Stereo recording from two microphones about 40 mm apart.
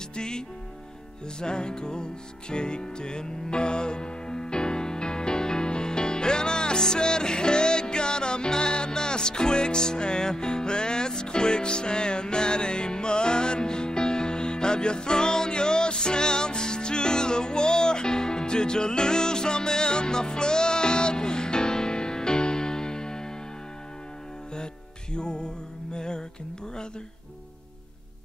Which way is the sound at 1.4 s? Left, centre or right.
Left.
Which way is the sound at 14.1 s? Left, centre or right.
Centre.